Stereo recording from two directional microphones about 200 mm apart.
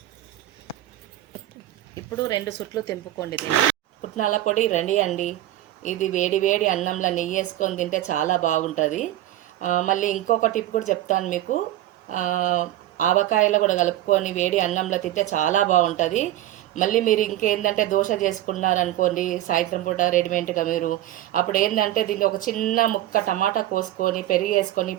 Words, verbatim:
ఇప్పుడు రెండు సుట్లు తెంపుకోండి. దీన్ని పుట్నాల పొడి రెడీ అండి. ఇది వేడి వేడి అన్నంలో నెయ్యి వేసుకొని తింటే చాలా బాగుంటుంది. మళ్ళీ ఇంకొక టిప్ కూడా చెప్తాను మీకు. ఆవకాయలో కూడా కలుపుకొని వేడి అన్నంలో తింటే చాలా బాగుంటుంది. మళ్ళీ మీరు ఇంకేందంటే దోశ చేసుకున్నారనుకోండి సాయంత్రం పూట రెడీమేడ్గా మీరు, అప్పుడు ఏంటంటే దీన్ని ఒక చిన్న ముక్క టమాటా కోసుకొని పెరుగు వేసుకొని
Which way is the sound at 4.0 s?
40° left (ahead or behind).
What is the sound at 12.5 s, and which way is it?
A woman's voice, 40° left (ahead or behind).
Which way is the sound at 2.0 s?
15° left (ahead or behind).